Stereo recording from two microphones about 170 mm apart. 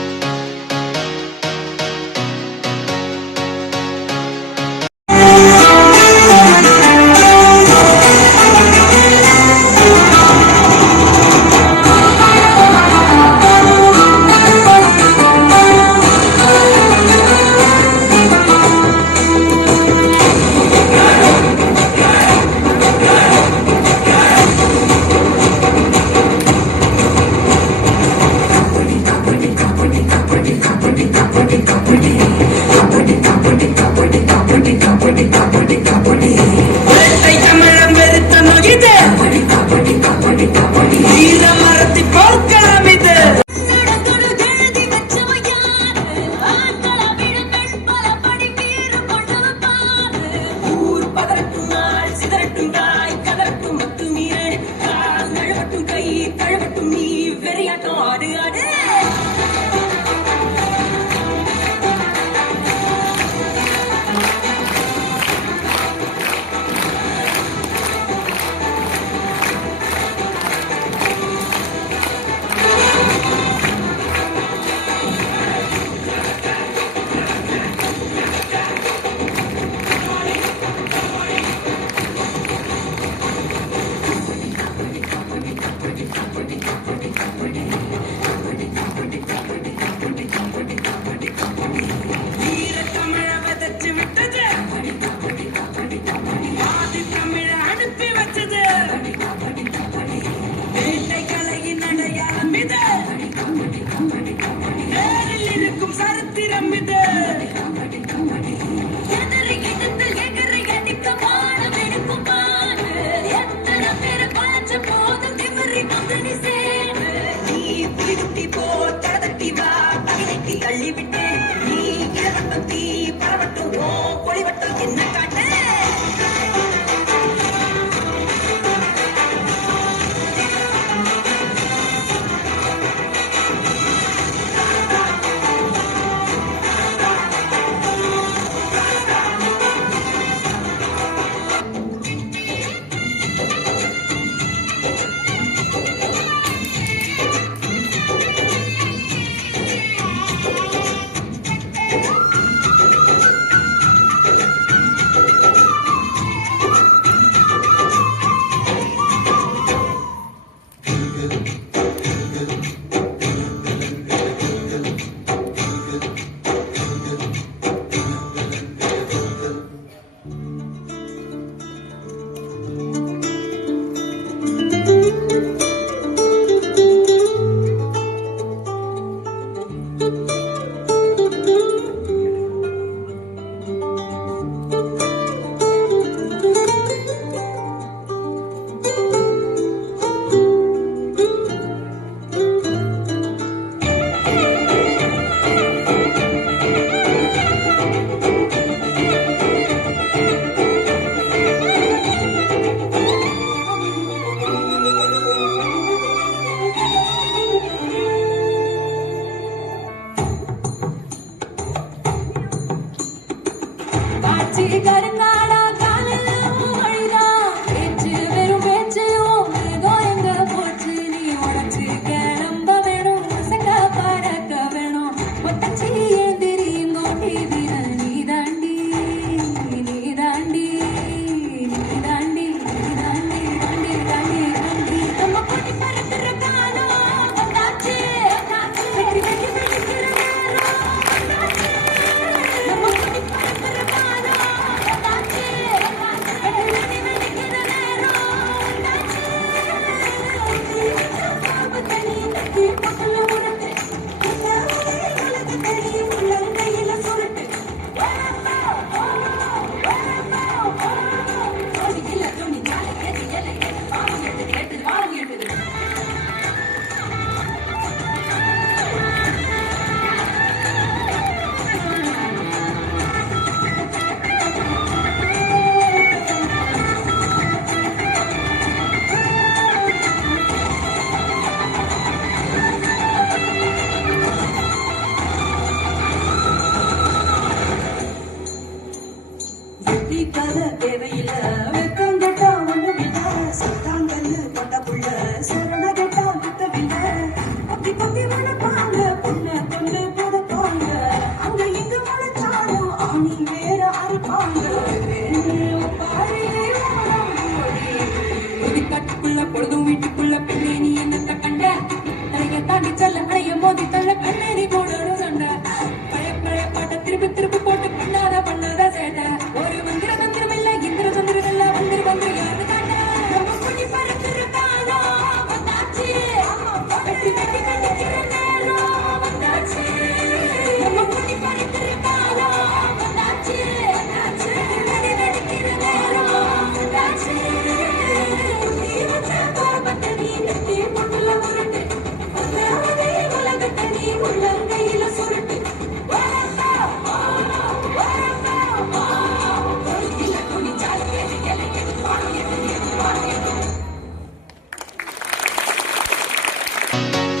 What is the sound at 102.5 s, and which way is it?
Music, 45° left (ahead or behind).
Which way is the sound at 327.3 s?
40° left (ahead or behind).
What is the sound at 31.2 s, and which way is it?
Music, 40° left (ahead or behind).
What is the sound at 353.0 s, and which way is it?
Music, 40° left (ahead or behind).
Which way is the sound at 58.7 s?
40° left (ahead or behind).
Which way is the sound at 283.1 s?
40° left (ahead or behind).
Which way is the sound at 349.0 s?
40° left (ahead or behind).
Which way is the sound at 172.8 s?
40° left (ahead or behind).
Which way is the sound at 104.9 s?
45° left (ahead or behind).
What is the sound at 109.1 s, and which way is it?
Music, 45° left (ahead or behind).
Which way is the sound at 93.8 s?
40° left (ahead or behind).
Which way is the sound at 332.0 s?
40° left (ahead or behind).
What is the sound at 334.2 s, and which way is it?
Music, 40° left (ahead or behind).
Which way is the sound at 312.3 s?
45° left (ahead or behind).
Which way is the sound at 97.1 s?
45° left (ahead or behind).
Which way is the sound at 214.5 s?
45° left (ahead or behind).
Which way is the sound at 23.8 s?
40° left (ahead or behind).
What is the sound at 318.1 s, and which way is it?
Music, 45° left (ahead or behind).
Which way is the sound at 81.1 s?
40° left (ahead or behind).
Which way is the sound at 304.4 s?
40° left (ahead or behind).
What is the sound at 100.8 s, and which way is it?
Music, 45° left (ahead or behind).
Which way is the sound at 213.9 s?
45° left (ahead or behind).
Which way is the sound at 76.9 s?
45° left (ahead or behind).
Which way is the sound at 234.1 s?
45° left (ahead or behind).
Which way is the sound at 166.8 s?
40° left (ahead or behind).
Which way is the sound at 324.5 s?
40° left (ahead or behind).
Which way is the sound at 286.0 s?
40° left (ahead or behind).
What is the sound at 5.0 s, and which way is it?
Music, 40° left (ahead or behind).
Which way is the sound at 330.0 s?
40° left (ahead or behind).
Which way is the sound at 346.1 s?
40° left (ahead or behind).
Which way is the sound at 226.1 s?
45° left (ahead or behind).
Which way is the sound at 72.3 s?
40° left (ahead or behind).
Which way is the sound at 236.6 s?
45° left (ahead or behind).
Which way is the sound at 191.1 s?
40° left (ahead or behind).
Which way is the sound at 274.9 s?
45° left (ahead or behind).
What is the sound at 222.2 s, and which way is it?
Music, 45° left (ahead or behind).